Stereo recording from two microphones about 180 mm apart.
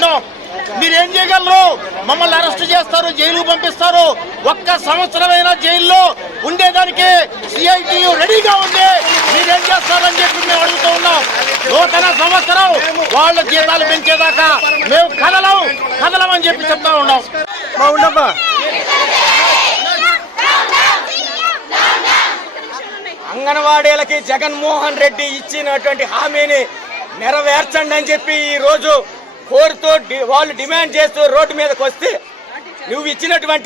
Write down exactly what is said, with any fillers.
మీరేం చేయగలరు? మమ్మల్ని అరెస్ట్ చేస్తారు, జైలు పంపిస్తారు. ఒక్క సంవత్సరమైన జైల్లో ఉండేదానికి సిఐటియు రెడీగా ఉంది. మీరేం చేస్తారని చెప్పి మేము అడుగుతూ ఉన్నాం. నూతన సంవత్సరం వాళ్ళ జీతాలు పెంచేదాకా మేము కదలం కదలం అని చెప్పి చెప్తా ఉన్నాం. బాగుండమ్మా అంగన్వాడీలకి జగన్మోహన్ రెడ్డి ఇచ్చినటువంటి హామీని నెరవేర్చండి అని చెప్పి ఈ రోజు కోరుతూ వాళ్ళు డిమాండ్ చేస్తూ రోడ్డు మీదకి వస్తే నువ్వు ఇచ్చినటువంటి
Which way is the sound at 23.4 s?
5° right (ahead or behind).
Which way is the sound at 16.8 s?
10° right (ahead or behind).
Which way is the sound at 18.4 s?
10° right (ahead or behind).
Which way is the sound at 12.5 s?
10° right (ahead or behind).